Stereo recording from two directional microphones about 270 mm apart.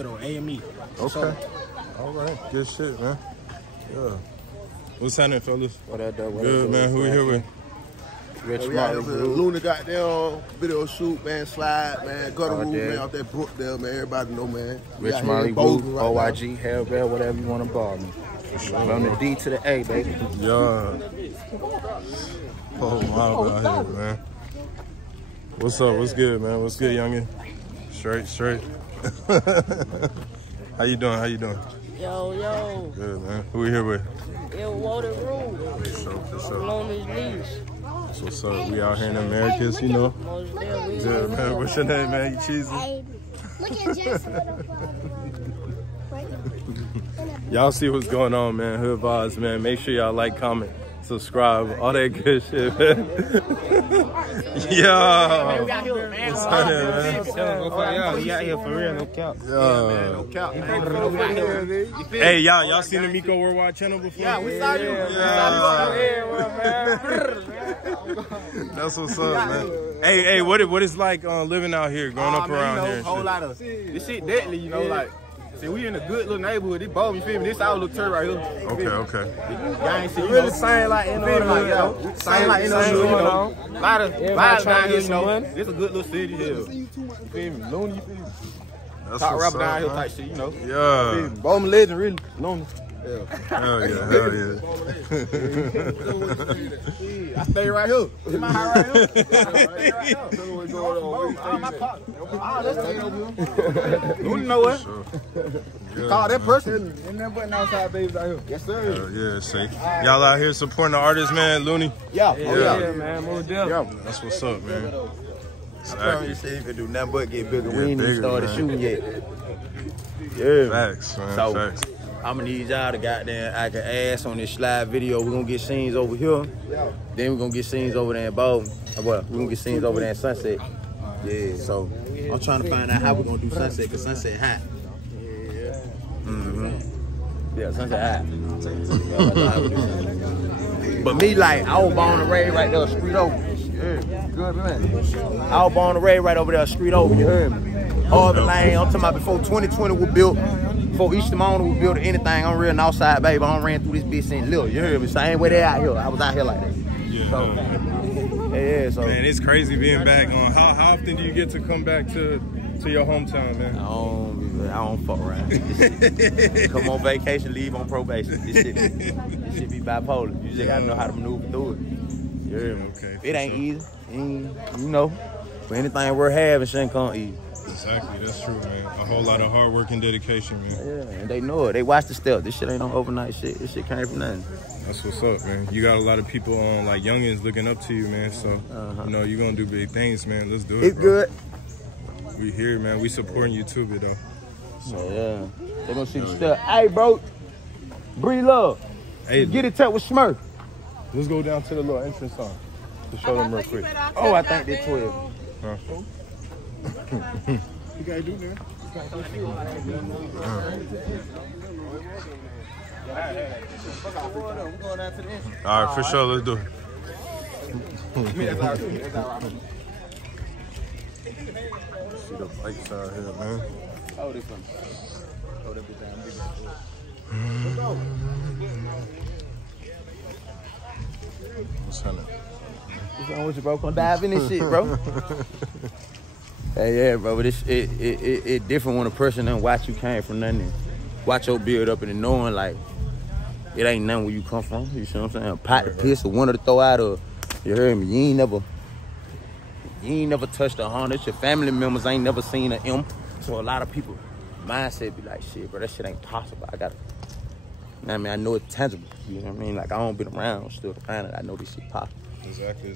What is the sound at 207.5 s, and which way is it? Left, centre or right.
Speech, left.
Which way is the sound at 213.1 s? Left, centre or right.
Centre.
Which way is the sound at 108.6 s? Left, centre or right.
Left.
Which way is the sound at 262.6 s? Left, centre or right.
Right.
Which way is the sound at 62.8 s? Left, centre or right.
Left.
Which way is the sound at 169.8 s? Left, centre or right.
Centre.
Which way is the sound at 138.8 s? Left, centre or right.
Centre.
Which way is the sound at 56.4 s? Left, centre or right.
Centre.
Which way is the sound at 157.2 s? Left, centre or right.
Left.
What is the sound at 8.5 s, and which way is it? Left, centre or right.
Speech, centre.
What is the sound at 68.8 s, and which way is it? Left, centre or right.
A man's voice, centre.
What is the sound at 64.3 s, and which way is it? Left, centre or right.
A man's voice, centre.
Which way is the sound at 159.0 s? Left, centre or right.
Left.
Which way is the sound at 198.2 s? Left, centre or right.
Centre.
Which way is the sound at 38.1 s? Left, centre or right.
Centre.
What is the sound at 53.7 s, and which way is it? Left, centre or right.
Speech, right.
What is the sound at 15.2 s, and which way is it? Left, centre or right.
Speech, centre.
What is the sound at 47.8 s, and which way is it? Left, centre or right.
Speech, centre.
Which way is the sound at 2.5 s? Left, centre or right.
Centre.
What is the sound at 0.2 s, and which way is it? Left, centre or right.
Speech, centre.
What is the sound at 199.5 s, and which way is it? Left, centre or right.
Speech, centre.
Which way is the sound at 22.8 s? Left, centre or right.
Centre.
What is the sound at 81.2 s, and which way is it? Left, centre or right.
A man's voice, centre.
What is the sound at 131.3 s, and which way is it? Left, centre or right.
A man's voice, centre.